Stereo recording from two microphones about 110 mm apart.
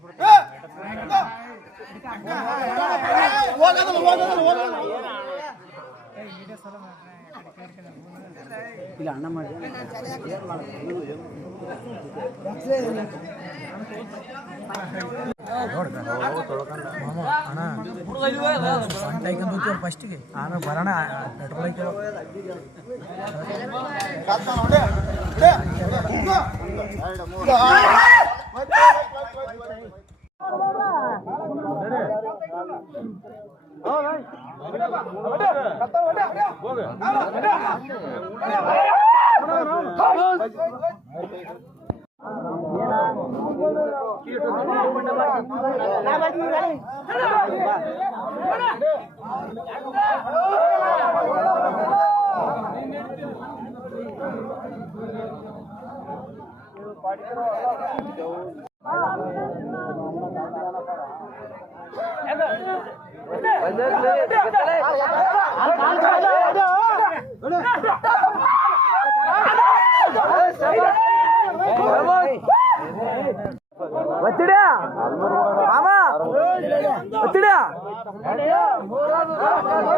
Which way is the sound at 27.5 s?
35° right (ahead or behind).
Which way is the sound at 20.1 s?
25° right (ahead or behind).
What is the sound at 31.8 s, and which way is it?
Chatter, centre (ahead or behind).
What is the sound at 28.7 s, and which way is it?
Speech, 5° right (ahead or behind).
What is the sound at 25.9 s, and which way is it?
A man's voice, 40° right (ahead or behind).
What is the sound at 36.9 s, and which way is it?
Speech, 40° left (ahead or behind).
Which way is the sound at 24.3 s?
30° right (ahead or behind).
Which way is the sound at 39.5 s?
Centre (ahead or behind).